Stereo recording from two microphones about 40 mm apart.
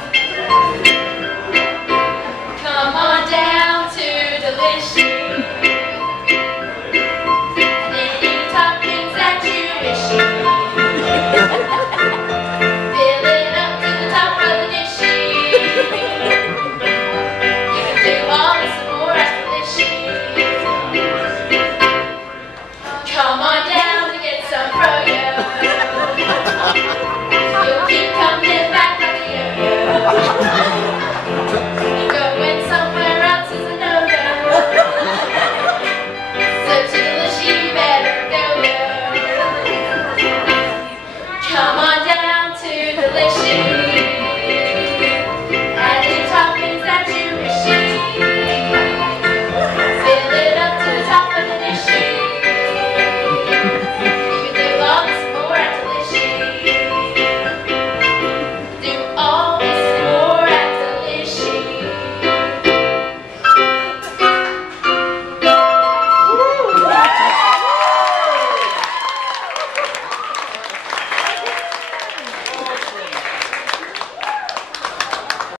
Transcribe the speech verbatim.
Come on down to Delicious. Any toppings that you wish. Fill it up to the top of the dishy. You can do all this and more at Delicious. Come on down to get some froyo. You'll keep coming back like a yo-yo. Going somewhere else is a no-no. So to Delicious you better go-go. Come on down to Delicious. Add any toppings that you wish. Fill it up to the top of the dishy. You can do all this and more at Delicious. Do all this and more at Delicious.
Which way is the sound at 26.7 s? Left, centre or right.
Centre.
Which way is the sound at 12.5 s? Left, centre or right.
Centre.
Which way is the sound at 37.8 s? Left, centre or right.
Centre.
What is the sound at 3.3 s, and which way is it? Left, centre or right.
Music, centre.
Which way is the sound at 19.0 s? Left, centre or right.
Centre.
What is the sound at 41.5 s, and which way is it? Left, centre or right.
A capella, centre.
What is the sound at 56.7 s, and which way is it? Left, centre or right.
Music, centre.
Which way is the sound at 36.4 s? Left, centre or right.
Centre.